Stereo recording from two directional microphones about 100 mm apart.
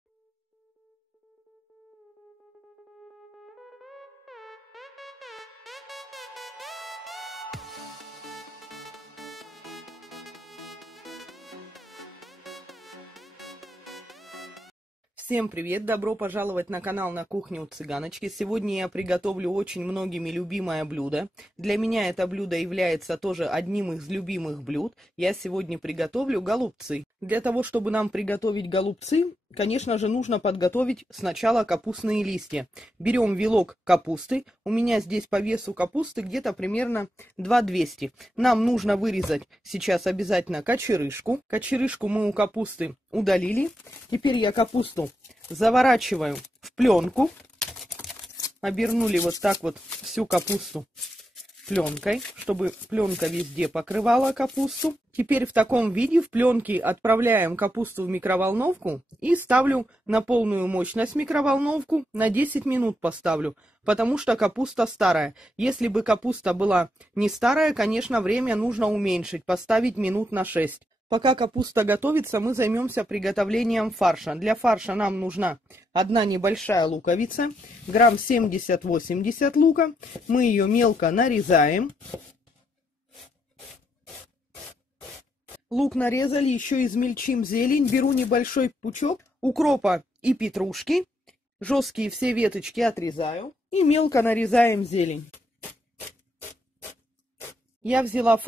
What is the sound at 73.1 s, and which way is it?
Speech, centre (ahead or behind).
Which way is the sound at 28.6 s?
80° left.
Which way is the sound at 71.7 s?
20° right (ahead or behind).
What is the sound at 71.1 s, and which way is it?
Speech, 50° right (ahead or behind).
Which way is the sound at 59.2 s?
15° right (ahead or behind).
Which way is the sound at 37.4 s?
Centre (ahead or behind).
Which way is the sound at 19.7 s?
5° right (ahead or behind).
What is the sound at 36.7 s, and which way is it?
Speech, 15° left (ahead or behind).